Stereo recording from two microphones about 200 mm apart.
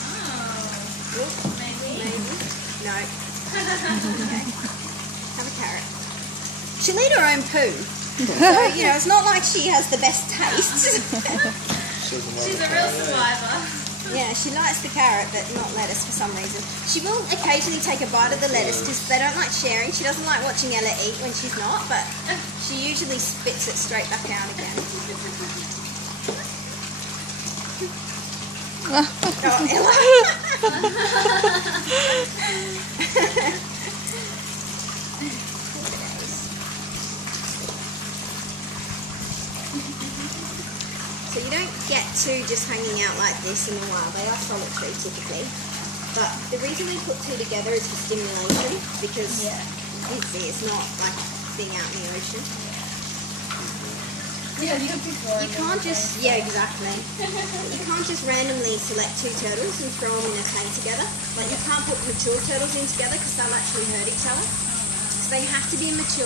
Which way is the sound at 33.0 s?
50° right (ahead or behind).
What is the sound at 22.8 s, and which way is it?
Speech, 55° right (ahead or behind).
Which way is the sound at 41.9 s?
60° right (ahead or behind).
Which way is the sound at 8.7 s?
50° right (ahead or behind).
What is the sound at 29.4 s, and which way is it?
Speech, 55° right (ahead or behind).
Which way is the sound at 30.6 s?
Centre (ahead or behind).